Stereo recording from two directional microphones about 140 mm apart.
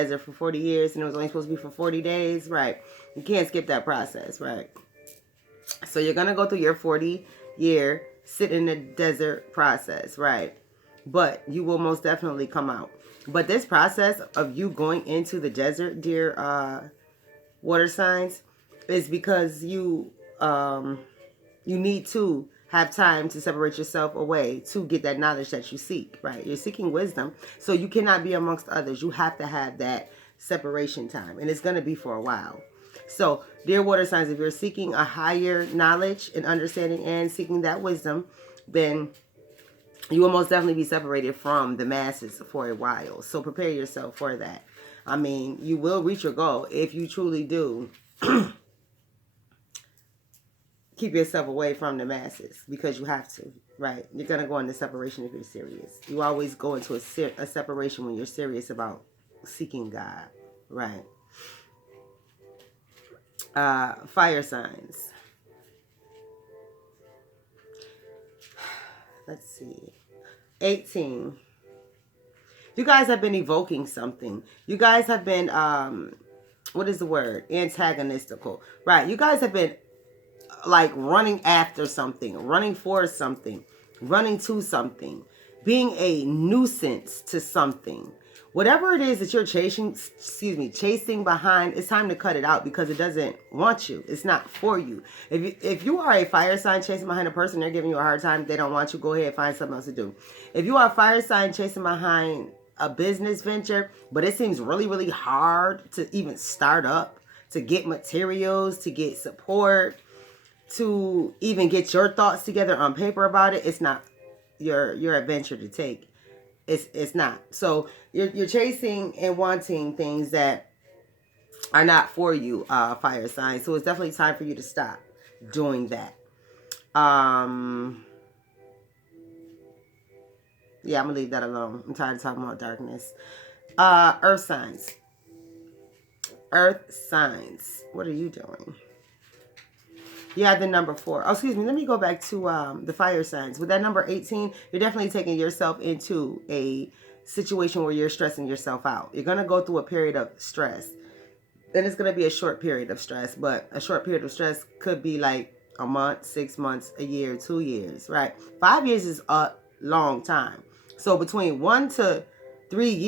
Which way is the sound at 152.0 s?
15° left (ahead or behind).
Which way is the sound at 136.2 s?
15° left (ahead or behind).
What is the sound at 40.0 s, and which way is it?
Speech, 15° left (ahead or behind).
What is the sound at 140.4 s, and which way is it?
Speech, 15° left (ahead or behind).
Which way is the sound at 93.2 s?
15° left (ahead or behind).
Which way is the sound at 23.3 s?
15° left (ahead or behind).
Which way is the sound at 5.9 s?
15° left (ahead or behind).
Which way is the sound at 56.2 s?
15° left (ahead or behind).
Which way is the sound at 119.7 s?
15° left (ahead or behind).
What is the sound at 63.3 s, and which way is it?
Speech, 15° left (ahead or behind).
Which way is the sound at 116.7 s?
15° left (ahead or behind).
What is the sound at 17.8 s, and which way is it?
Speech, 15° left (ahead or behind).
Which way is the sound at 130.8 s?
15° left (ahead or behind).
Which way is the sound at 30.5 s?
15° left (ahead or behind).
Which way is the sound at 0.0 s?
15° left (ahead or behind).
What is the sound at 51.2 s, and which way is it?
Speech, 45° left (ahead or behind).